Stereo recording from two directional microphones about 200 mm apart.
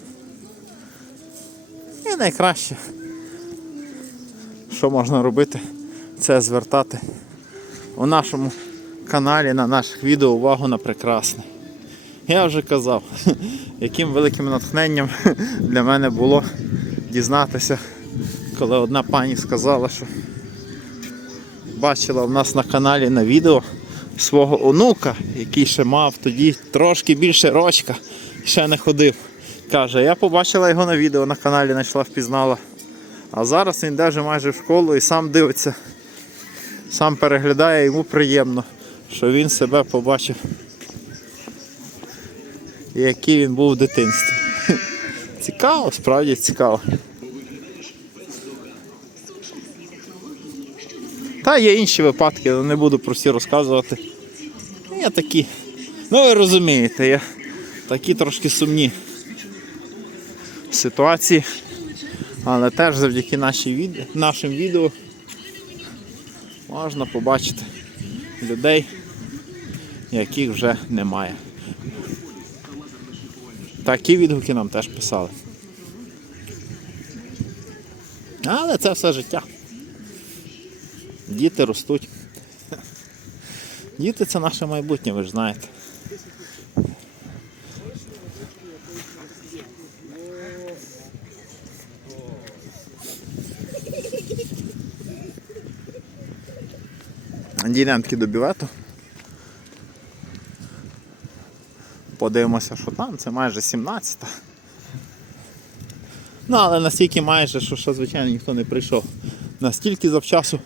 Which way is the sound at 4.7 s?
15° left (ahead or behind).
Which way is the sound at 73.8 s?
25° right (ahead or behind).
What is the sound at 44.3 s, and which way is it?
Music, 40° left (ahead or behind).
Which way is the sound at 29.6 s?
30° right (ahead or behind).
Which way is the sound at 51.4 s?
15° right (ahead or behind).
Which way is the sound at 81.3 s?
40° right (ahead or behind).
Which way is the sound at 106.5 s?
30° right (ahead or behind).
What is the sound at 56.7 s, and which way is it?
Speech, 15° right (ahead or behind).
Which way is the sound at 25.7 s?
35° right (ahead or behind).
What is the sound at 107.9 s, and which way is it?
Speech, 55° right (ahead or behind).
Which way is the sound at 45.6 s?
35° right (ahead or behind).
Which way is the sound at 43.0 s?
20° right (ahead or behind).